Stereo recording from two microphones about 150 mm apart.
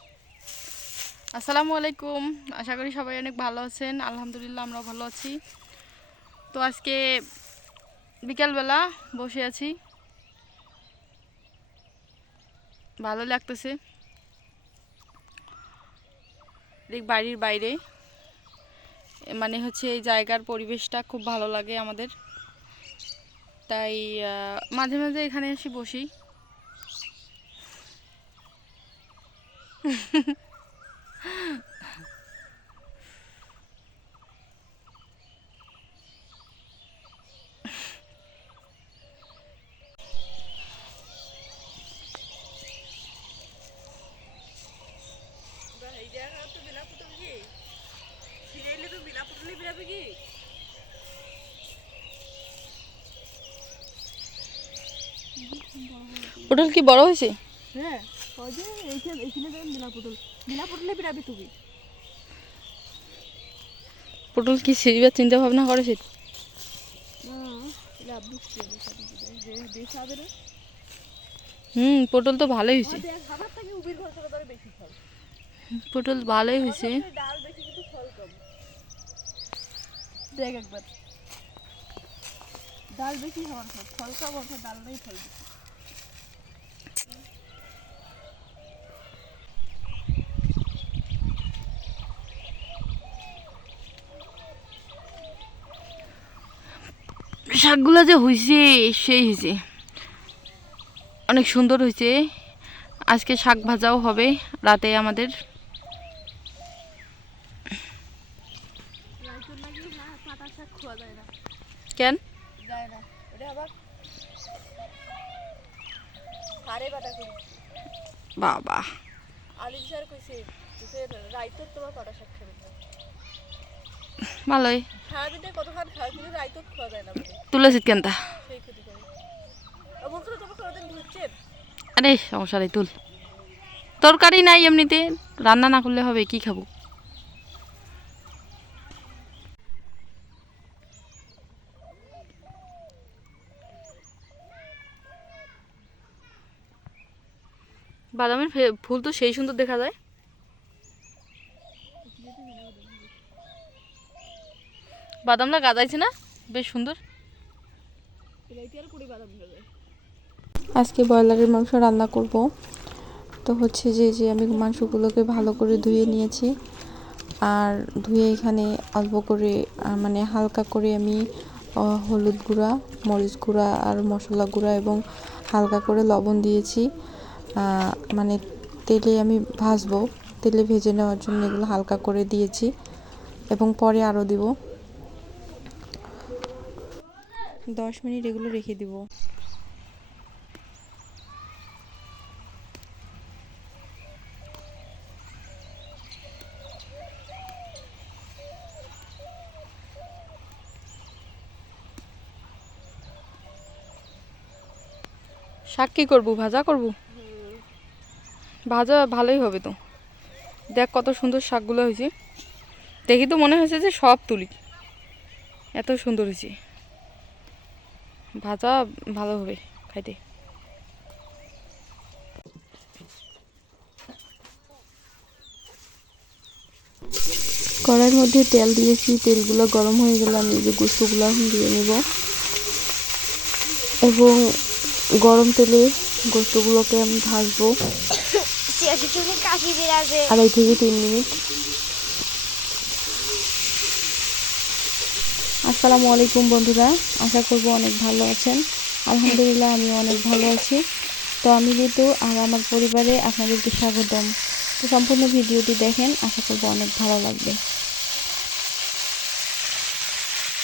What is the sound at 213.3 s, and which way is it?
Speech, 10° right (ahead or behind).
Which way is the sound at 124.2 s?
Centre (ahead or behind).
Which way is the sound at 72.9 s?
65° left (ahead or behind).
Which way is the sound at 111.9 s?
Centre (ahead or behind).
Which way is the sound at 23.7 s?
55° right (ahead or behind).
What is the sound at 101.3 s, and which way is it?
Speech, 5° right (ahead or behind).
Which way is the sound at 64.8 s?
30° right (ahead or behind).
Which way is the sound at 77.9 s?
75° left (ahead or behind).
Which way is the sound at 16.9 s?
15° right (ahead or behind).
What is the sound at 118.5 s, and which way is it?
Speech, 5° left (ahead or behind).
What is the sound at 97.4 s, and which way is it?
Speech, 10° right (ahead or behind).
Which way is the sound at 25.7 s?
5° right (ahead or behind).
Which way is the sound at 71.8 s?
Centre (ahead or behind).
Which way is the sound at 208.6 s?
10° right (ahead or behind).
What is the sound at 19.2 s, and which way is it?
Speech, 35° right (ahead or behind).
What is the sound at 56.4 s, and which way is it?
Speech, 30° right (ahead or behind).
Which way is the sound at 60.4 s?
20° right (ahead or behind).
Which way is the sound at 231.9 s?
5° right (ahead or behind).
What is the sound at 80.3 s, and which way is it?
Speech, 5° left (ahead or behind).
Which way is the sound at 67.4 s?
45° left (ahead or behind).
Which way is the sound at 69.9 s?
50° left (ahead or behind).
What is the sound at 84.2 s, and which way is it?
Speech, 20° right (ahead or behind).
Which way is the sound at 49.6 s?
90° right.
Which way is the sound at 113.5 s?
35° left (ahead or behind).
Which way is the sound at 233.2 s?
20° right (ahead or behind).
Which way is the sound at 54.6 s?
90° right.